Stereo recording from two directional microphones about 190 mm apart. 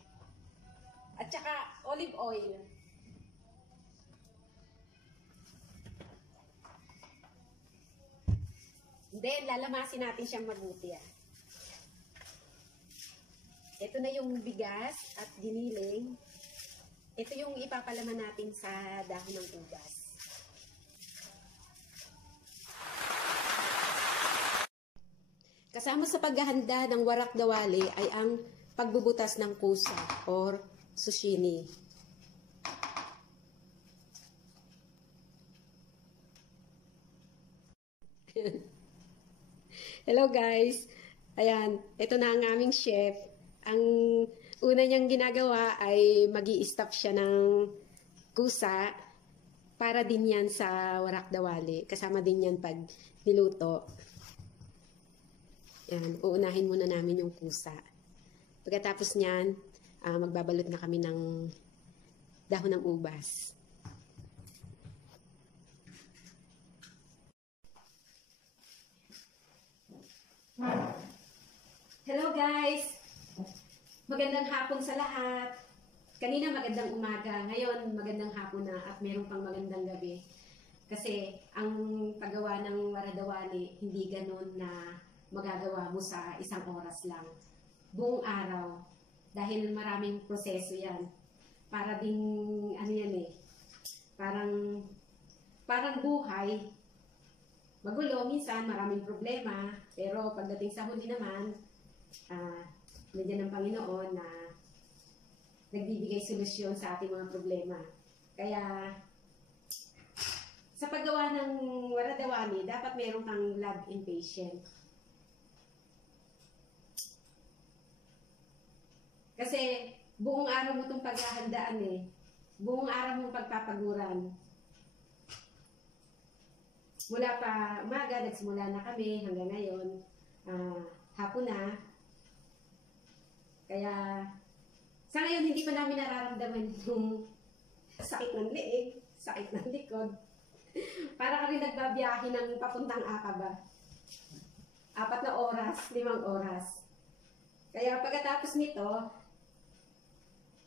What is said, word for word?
At saka olive oil. Then, lalamasin natin siyang mabuti. Ah. Ito na yung bigas at giniling. Ito yung ipapalaman natin sa dahon ng ubas. Kasama sa paghahanda ng warak dawali ay ang pagbubutas ng kusa or sushini. Hello guys! Ayan, ito na ang aming chef. Ang una niyang ginagawa ay magi-stop siya ng kusa para din yan sa warak dawali. Kasama din yan pag niluto. Ayan, uunahin muna namin yung kusa. Pagkatapos niyan, uh, magbabalot na kami ng dahon ng ubas. Hello guys! Magandang hapon sa lahat. Kanina magandang umaga, ngayon magandang hapon na at meron pang magandang gabi. Kasi ang paggawa ng waradawali hindi ganun na magagawa mo sa isang oras lang. Buong araw. Dahil maraming proseso yan. Para ding, ano yan eh, parang, parang buhay. Magulo, minsan maraming problema. Pero pagdating sa huli naman, uh, nandiyan ang Panginoon na nagbibigay solusyon sa ating mga problema. Kaya, sa paggawa ng waradawali, dapat meron kang love and patience. Kasi, buong araw mo itong paghahandaan eh. Buong araw mo pagpapaguran. Mula pa umaga, nagsimula na kami hanggang ngayon. Uh, hapon na. Kaya, sa ngayon, hindi pa namin nararamdaman yung sakit ng leeg, sakit ng likod. Para ka rin nagbabiyahe ng papuntang Aqaba. Apat na oras, limang oras. Kaya pagkatapos nito,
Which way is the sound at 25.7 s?
25° left (ahead or behind).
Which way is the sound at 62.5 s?
35° left (ahead or behind).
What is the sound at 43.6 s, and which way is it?
A woman's voice, 35° left (ahead or behind).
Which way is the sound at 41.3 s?
35° left (ahead or behind).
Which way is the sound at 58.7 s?
35° left (ahead or behind).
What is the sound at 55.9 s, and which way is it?
A woman's voice, 35° left (ahead or behind).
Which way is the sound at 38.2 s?
35° left (ahead or behind).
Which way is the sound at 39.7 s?
35° left (ahead or behind).